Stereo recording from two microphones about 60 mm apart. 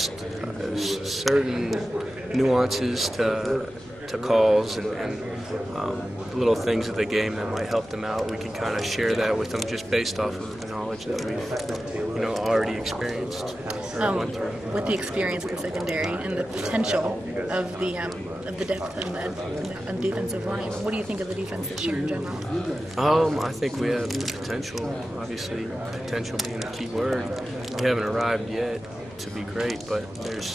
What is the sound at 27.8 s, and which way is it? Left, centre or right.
Speech, centre.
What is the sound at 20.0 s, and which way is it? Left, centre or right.
Speech, right.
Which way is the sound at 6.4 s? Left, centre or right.
Centre.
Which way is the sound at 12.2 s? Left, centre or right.
Centre.